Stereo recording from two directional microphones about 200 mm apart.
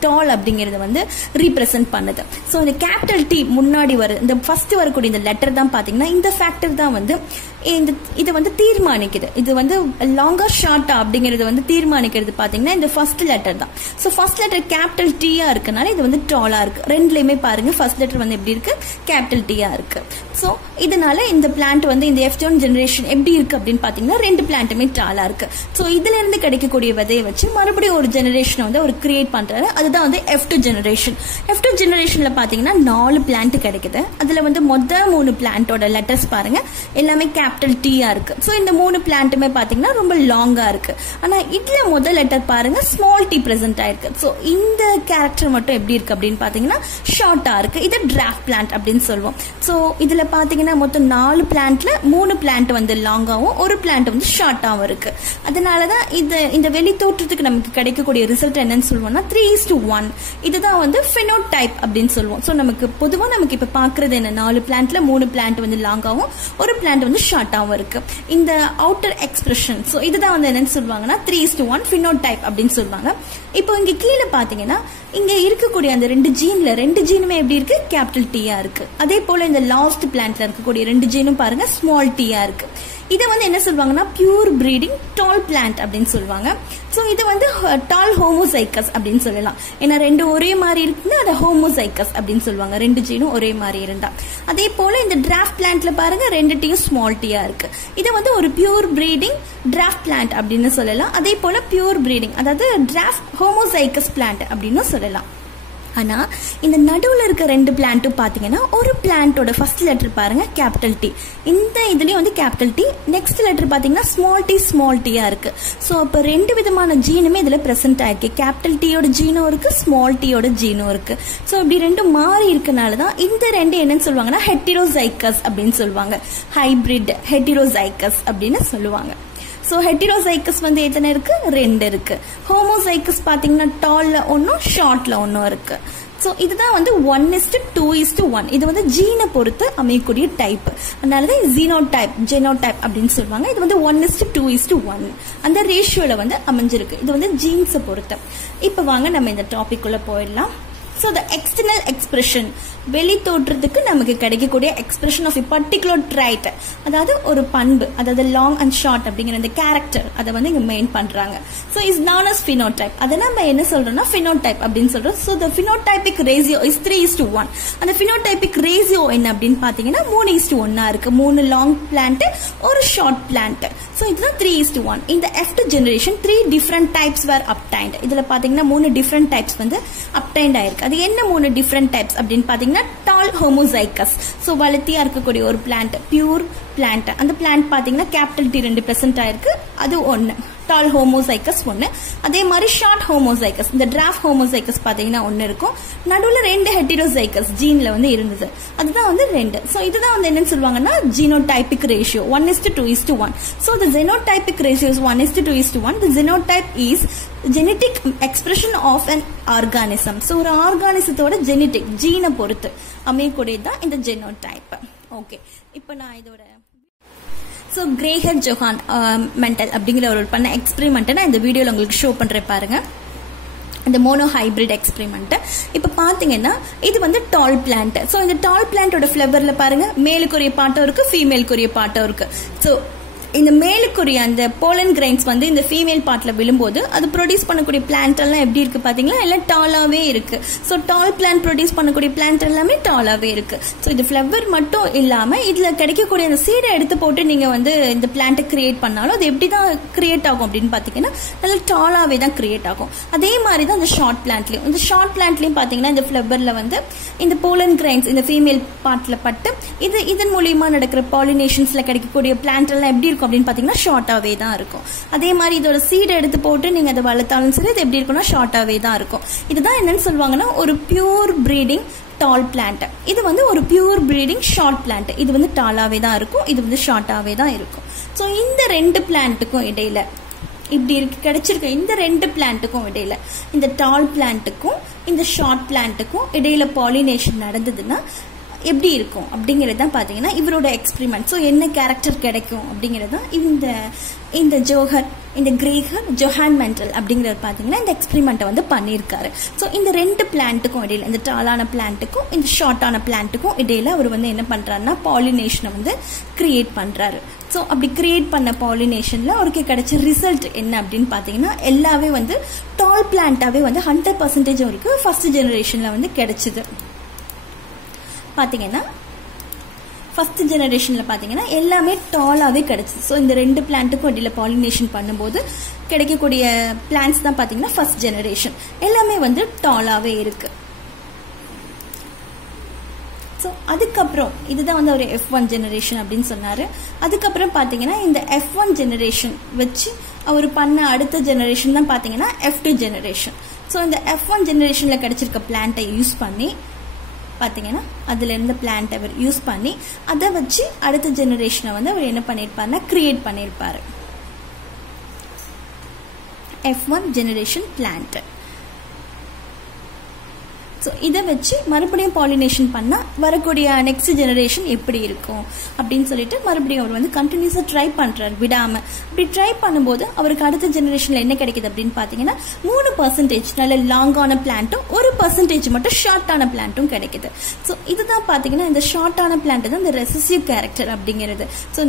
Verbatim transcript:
டால் அப்படிங்கறத வந்து ரீப்ரசென்ட் பண்ணுது. சோ இந்த கேபிட்டல் டி முன்னாடி வர இந்த ஃபர்ஸ்ட் வரக்கூடிய இந்த லெட்டர் தான் பாத்தீங்கன்னா இந்த ஃபேக்டர் தான் வந்து இந்த இது வந்து தீர்மானிக்குது. இது வந்து லாங்கா ஷார்ட்டா அப்படிங்கறது வந்து தீர்மானிக்கிறது பாத்தீங்கன்னா இந்த ஃபர்ஸ்ட் லெட்டர் தான். சோ ஃபர்ஸ்ட் லெட்டர் கேபிட்டல் டீயா இருக்கனால இது வந்து டாலா இருக்கு. ரெண்டுலயுமே பாருங்க ஃபர்ஸ்ட் லெட்டர் வந்து எப்படி இருக்கு, கேபிட்டல் டீயா இருக்கு. சோ இதனால இந்த பிளான்ட் வந்து இந்த எஃப் ஒன் ஜெனரேஷன் எப்படி இருக்கு அப்படின்னு பாத்தீங்கன்னா ரெண்டு பிளான்ட்டுமே டாலா இருக்கு. சோ இதுல இருந்து கிடைக்கக்கூடிய விதையை வச்சு மறுபடியும் ஒரு ஜெனரேஷன் வந்து ஒரு கிரியேட் பண்றாரு. அதுதான் வந்து F two generation. F two ஜெனரேஷன்ல பாத்தீங்கன்னா நாலு பிளான்ட் கிடைக்குது. அதுல வந்து மொத்த மூணு பிளான்ட்டோட லெட்டர்ஸ் பாருங்க எல்லாமே கேபிட்டல் டீயா இருக்கு. சோ இந்த மூணு பிளான்ட்டுமே பாத்தீங்கன்னா ரொம்ப லாங்கா இருக்கு. ஆனா இதுல முதல் லெட்டர் பாருங்க ஸ்மால் டி பிரசன்ட் ஆயிருக்கு. சோ இந்த கேரக்டர் மட்டும் எப்படி இருக்கு அப்படின்னு பாத்தீங்கன்னா ஷார்ட்டா இருக்கு. இது டிராஃப்ட் பிளான்ட் அப்படின்னு சொல்லுவோம். சோ இதுல பாத்தீங்கன்னா மொத்தம் நாலு பிளான்ட்ல மூணு பிளான்ட் வந்து லாங்காவும் ஒரு பிளான்ட் வந்து ஷார்ட்டாவும் இருக்கு. அதனாலதான் இது இந்த வெளி தோற்றத்துக்கு நமக்கு கிடைக்கக்கூடிய ரிசல்ட் என்னன்னு சொல்லுவோம்னா த்ரீ இஸ் டு ஒன். இதுதான் வந்து ஃபெனோடைப் அப்படின்னு சொல்லுவோம். சோ நமக்கு பொதுவா நமக்கு இப்ப பாக்குறது என்ன, நாலு பிளான்ட்ல மூணு பிளான்ட் வந்து லாங்காவும் ஒரு பிளான்ட் வந்து ஷார்ட்டாவும் இருக்கு. இந்த அவுட்டர் எக்ஸ்பிரஷன் சோ இதுதான் வந்து என்னன்னு சொல்லுவாங்கன்னா த்ரீ இஸ் டு ஒன் ஃபெனோடைப் அப்படின்னு சொல்லுவாங்க. இப்போ இங்க கீழே பாத்தீங்கன்னா இங்க இருக்கக்கூடிய அந்த ரெண்டு ஜீன்ல ரெண்டு ஜீனுமே எப்படி இருக்கு, கேபிட்டல் டீயா இருக்கு. அதே போல இந்த லாஸ்ட் பிளான்ட்ல இருக்கக்கூடிய ரெண்டு ஜீனும் பாருங்க ஸ்மால் டீயா இருக்கு. இதை வந்து என்ன சொல்லுவாங்கன்னா பியூர் பிரீடிங் டால் பிளான்ட் அப்படின்னு சொல்லுவாங்க. சோ இது வந்து டால் ஹோமோசைக்கஸ் அப்படின்னு சொல்லலாம். ஏன்னா ரெண்டு ஒரே மாதிரி இருக்குன்னா அது ஹோமோசைக்கஸ் அப்படின்னு சொல்லுவாங்க, ரெண்டு ஜீனும் ஒரே மாதிரி இருந்தா. அதே போல இந்த டிராஃப்ட் பிளான்ட்ல பாருங்க ரெண்டு டீயும் ஸ்மால் டீயா இருக்கு. இதை வந்து ஒரு பியூர் பிரீடிங் டிராஃப்ட் பிளான்ட் அப்படின்னு சொல்லலாம். அதே போல பியூர் பிரீடிங் அதாவது டிராஃப்ட் ஹோமோசைக்கஸ் பிளான்ட் அப்படின்னு சொல்லலாம். ஆனா இந்த நடுவுல இருக்க ரெண்டு பிளான்ட்டும் பாத்தீங்கன்னா ஒரு பிளான்ட்டோட ஃபர்ஸ்ட் லெட்டர் பாருங்க கேபிட்டல் டி, இந்த இதுலயும் வந்து கேபிட்டல் டி, நெக்ஸ்ட் லெட்டர் பாத்தீங்கன்னா ஸ்மால் டி ஸ்மால் டீயா இருக்கு. சோ அப்ப ரெண்டு விதமான ஜீனுமே இதுல பிரசன்ட் ஆயிருக்கு. கேபிட்டல் டீயோட ஜீனும் இருக்கு, ஸ்மால் டீயோட ஜீனும் இருக்கு. சோ இப்படி ரெண்டும் மாறி இருக்கனாலதான் இந்த ரெண்டு என்னன்னு சொல்லுவாங்கன்னா ஹெட்டிரோசைக்கஸ் அப்படின்னு சொல்லுவாங்க. ஹைபிரிட் ஹெட்டிரோசைக்கஸ் அப்படின்னு சொல்லுவாங்க. சோ ஹெட்டிரோசைக்கஸ் வந்து எத்தனை இருக்கு, ரெண்டு இருக்கு. ஹோமோசைக்கஸ் பாத்தீங்கன்னா டால்ல ஒன்னும் ஷார்ட்ல ஒன்னும் இருக்கு. சோ இதுதான் வந்து one is to two is to one. இது வந்து ஜீனை பொறுத்து அமையக்கூடிய டைப். அதனாலதான் ஜீனோடைப் ஜெனோடைப் அப்படின்னு சொல்லுவாங்க. இது வந்து one is to two is to one அந்த ரேஷியோல வந்து அமைஞ்சிருக்கு. இது வந்து ஜீன்ஸை பொறுத்து. இப்ப வாங்க நம்ம இந்த டாபிக் உள்ள போயிடலாம். So the external expression வெளி தோற்றத்துக்கு நமக்கு கிடைக்கக்கூடிய expression of a particular trait, அதாவது ஒரு பண்பு, அதாவது லாங் அண்ட் ஷார்ட் அப்படிங்கிற இந்த கேரக்டர் அதை வந்து இங்க மெயின் பண்றாங்க. So is known as phenotype. அதை நம்ம என்ன சொல்றோம்னா phenotype அப்படின்னு சொல்றோம். So the phenotypic ratio is three is to one. அந்த phenotypic ratio என்ன அப்படின்னு பாத்தீங்கன்னா மூணு is to one இருக்கு. மூணு லாங் பிளான்ட் ஒரு ஷார்ட் பிளான்ட். So இதுதான் three is to one. In the F two generation three different types were obtained. இதுல பாத்தீங்கன்னா மூணு different types வந்து obtained ஆயிருக்கு. அது என்ன மூணு different types அப்படின்னு பாத்தீங்கன்னா டால் ஹோமோசைக்கஸ். சோ வளர்த்தியா இருக்கக்கூடிய ஒரு பிளான்ட், பியூர் பிளான்ட். அந்த பிளான்ட் பாத்தீங்கன்னா கேபிட்டல் டி ரெண்டு பிரசன்ட் ஆயிருக்கு, அது ஒன்னு. டால் ஹோமோசைக்கஸ் ஒன்னு. அதே மாதிரி ஷார்ட் ஹோமோசைக்கஸ், இந்த டிராஃப்ட் ஹோமோசைக்கஸ் பாத்தீங்கன்னா ஒன்னு இருக்கும். நடுவில் ரெண்டு ஹெட்டிரோசைகஸ் ஜீன்ல வந்து இருந்தது, அதுதான் வந்து ரெண்டு. ஸோ இதுதான் வந்து என்னன்னு சொல்லுவாங்கன்னா genotypic ratio one is to two is to one. So the ஜெனோடைபிக் ratio is one is to two is to one. The genotype is genetic expression of an organism. So ஒரு ஆர்கானிசத்தோட ஜெனட்டிக் ஜீனை பொறுத்து அமையக்கூடியதுதான் இந்த genotype. Okay, இப்போ நான் இதோட so கிரேஹர் Johan mental அப்படிங்கிற ஒரு பண்ண எக்ஸ்பெரிமெண்ட்டை நான் இந்த வீடியோவில் உங்களுக்கு ஷோ பண்ணுறேன் பாருங்க. இந்த மோனோ ஹைபிரிட் எக்ஸ்பெரிமெண்ட். இப்போ பார்த்தீங்கன்னா இது வந்து டால் பிளான்ட். ஸோ இந்த டால் பிளான்ட்டோட ஃபிளவர்ல பாருங்க, மேலுக்குரிய பாட்டம் இருக்கு, ஃபீமேலுக்குரிய பாட்டம் இருக்கு. ஸோ இந்த மேலுக்குரிய அந்த போலன் கிரைன்ஸ் வந்து இந்த ஃபீமேல் பார்ட்ல விழும்போது அது ப்ரொடியூஸ் பண்ணக்கூடிய பிளான்ட் எல்லாம் எப்படி இருக்கு பாத்தீங்களா, எல்லாம் டாலாவே இருக்கு. ஸோ டால் பிளான்ட் ப்ரொடியூஸ் பண்ணக்கூடிய பிளான்ட் எல்லாமே டாலாவே இருக்கு. ஸோ இது ஃபிளவர் மட்டும் இல்லாம இதுல கிடைக்கக்கூடிய அந்த சீடை எடுத்து போட்டு நீங்க வந்து இந்த பிளான்ட்டை கிரியேட் பண்ணாலும் அது எப்படிதான் கிரியேட் ஆகும் அப்படின்னு பாத்தீங்கன்னா நல்ல டாலாவே தான் கிரியேட் ஆகும். அதே மாதிரி தான் இந்த ஷார்ட் பிளான்ட்லயும் இந்த ஷார்ட் பிளான்ட்லயும் பாத்தீங்கன்னா இந்த ஃபிளவர்ல வந்து இந்த போலன் கிரைன்ஸ் இந்த ஃபீமேல் பார்ட்ல பட்டு இது இதன் மூலியமா நடக்கிற பாலினேஷன்ஸ்ல கிடைக்கக்கூடிய பிளான்ட் எல்லாம் எப்படி அப்படின்னு பாத்தீங்கன்னா ஷார்ட்டாவே தான் இருக்கும். அதே மாதிரி இதோட சீட் எடுத்து போட்டு நீங்க அதை வளர்த்தாலும் சரி இது எப்படி இருக்கும்னா ஷார்ட்டாவே தான் இருக்கும். இதுதான் என்னன்னு சொல்லுவாங்கன்னா ஒரு பியூர் பிரீடிங் டால் பிளான்ட். இது வந்து ஒரு பியூர் பிரீடிங் ஷார்ட் பிளான்ட். இது வந்து டாலாவே தான் இருக்கும், இது வந்து ஷார்ட்டாவே தான் இருக்கும். ஸோ இந்த ரெண்டு பிளான்ட்டுக்கும் இடையில இப்படி இருக்கு கிடைச்சிருக்க இந்த ரெண்டு பிளான்ட்டுக்கும் இடையில இந்த டால் பிளான்ட்டுக்கும் இந்த ஷார்ட் பிளான்ட்டுக்கும் இடையில பாலினேஷன் நடந்ததுன்னா எப்படி இருக்கும் அப்படிங்கிறது தான் பாத்தீங்கன்னா இவரோட எக்ஸ்பெரிமெண்ட். ஸோ என்ன கேரக்டர் கிடைக்கும் அப்படிங்கிறது தான் இந்த இந்த ஜோஹர் இந்த கிரேகர் ஜொஹான் மெண்டல் அப்படிங்கிறது பாத்தீங்கன்னா இந்த எக்ஸ்பெரிமெண்ட்டை வந்து பண்ணியிருக்காரு. ஸோ இந்த ரெண்டு பிளான்ட்டுக்கும் இடையில இந்த டாலான பிளான்ட்டுக்கும் இந்த ஷார்ட்டான பிளான்ட்டுக்கும் இடையில அவர் வந்து என்ன பண்றாருன்னா பாலினேஷனை வந்து கிரியேட் பண்றாரு. ஸோ அப்படி கிரியேட் பண்ண பாலினேஷன்ல அவருக்கு கிடைச்ச ரிசல்ட் என்ன அப்படின்னு பாத்தீங்கன்னா எல்லாமே வந்து டால் பிளான்ட்டாவே வந்து ஹண்ட்ரட் பர்சன்டேஜ் அவருக்கு ஃபர்ஸ்ட் ஜெனரேஷன்ல வந்து கிடைச்சது. பாத்தீங்கன்னா ஃபர்ஸ்ட் ஜெனரேஷன்ல பாத்தீங்கன்னா எல்லாமே டாலாவே கிடைச்சது. ஸோ இந்த ரெண்டு பிளான்ட்டுக்கும் இடையில பாலினேஷன் பண்ணும்போது கிடைக்கக்கூடிய பிளான்ட்ஸ் தான் பாத்தீங்கன்னா ஃபர்ஸ்ட் ஜெனரேஷன் எல்லாமே வந்து டாலாவே இருக்கு. ஸோ அதுக்கப்புறம் இதுதான் வந்து ஒரு எஃப் ஒன் ஜெனரேஷன் அப்படின்னு சொன்னாரு. அதுக்கப்புறம் பாத்தீங்கன்னா இந்த எஃப் ஒன் ஜெனரேஷன் வச்சு அவர் பண்ண அடுத்த ஜெனரேஷன் தான் பாத்தீங்கன்னா எஃப் டூ ஜெனரேஷன். ஸோ இந்த எஃப் ஒன் ஜெனரேஷன்ல கிடைச்சிருக்க பிளான்ட்டை யூஸ் பண்ணி பாத்தீங்கன்னா அதுல இருந்த பிளான்ட் அவர் யூஸ் பண்ணி அதை வச்சு அடுத்த ஜெனரேஷனை வந்து அவர் என்ன பண்ணிருப்பாருன்னா கிரியேட் பண்ணிருப்பாரு. F one generation plant. So இதை வச்சு மறுபடியும் பாலினேஷன் பண்ணா வரக்கூடிய நெக்ஸ்ட் ஜெனரேஷன் எப்படி இருக்கும் அப்படின்னு சொல்லிட்டு மறுபடியும் அவர் வந்து கண்டினியூஸா ட்ரை பண்றாரு விடாம. அப்படி ட்ரை பண்ணும்போது அவருக்கு அடுத்த ஜெனரேஷன்ல என்ன கிடைக்குது அப்படின்னு பாத்தீங்கன்னா மூணு பர்சன்டேஜ் நல்ல லாங்கான பிளான்ட்டும் ஒரு பர்சன்டேஜ் மட்டும் ஷார்ட்டான பிளான்ட்டும் கிடைக்குது. ஸோ இதுதான் பாத்தீங்கன்னா இந்த ஷார்ட்டான பிளான்ட் தான் இந்த ரெசசிவ் கேரக்டர் அப்படிங்கிறது. ஸோ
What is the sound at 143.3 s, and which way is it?
A woman's voice, 40° left (ahead or behind).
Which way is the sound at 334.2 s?
35° left (ahead or behind).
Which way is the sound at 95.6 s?
40° left (ahead or behind).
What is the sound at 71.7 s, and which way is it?
A woman's voice, 40° left (ahead or behind).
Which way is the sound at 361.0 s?
40° left (ahead or behind).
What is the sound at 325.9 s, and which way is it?
A woman's voice, 40° left (ahead or behind).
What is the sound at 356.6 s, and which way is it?
A woman's voice, 40° left (ahead or behind).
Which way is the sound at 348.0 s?
40° left (ahead or behind).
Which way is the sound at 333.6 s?
35° left (ahead or behind).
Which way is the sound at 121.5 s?
40° left (ahead or behind).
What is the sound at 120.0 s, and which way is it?
A woman's voice, 45° left (ahead or behind).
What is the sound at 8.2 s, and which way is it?
A woman's voice, 40° left (ahead or behind).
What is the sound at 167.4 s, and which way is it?
A woman's voice, 45° left (ahead or behind).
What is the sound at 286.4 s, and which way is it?
A woman's voice, 35° left (ahead or behind).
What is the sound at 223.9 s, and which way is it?
A woman's voice, 40° left (ahead or behind).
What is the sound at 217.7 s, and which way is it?
A woman's voice, 40° left (ahead or behind).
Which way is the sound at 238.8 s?
45° left (ahead or behind).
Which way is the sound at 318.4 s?
40° left (ahead or behind).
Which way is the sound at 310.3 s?
40° left (ahead or behind).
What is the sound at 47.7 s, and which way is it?
A woman's voice, 40° left (ahead or behind).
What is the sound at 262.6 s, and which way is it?
A woman's voice, 40° left (ahead or behind).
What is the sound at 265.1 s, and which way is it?
A woman's voice, 40° left (ahead or behind).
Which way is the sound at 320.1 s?
35° left (ahead or behind).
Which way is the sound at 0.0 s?
40° left (ahead or behind).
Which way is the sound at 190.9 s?
40° left (ahead or behind).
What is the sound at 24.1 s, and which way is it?
A woman's voice, 40° left (ahead or behind).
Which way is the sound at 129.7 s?
40° left (ahead or behind).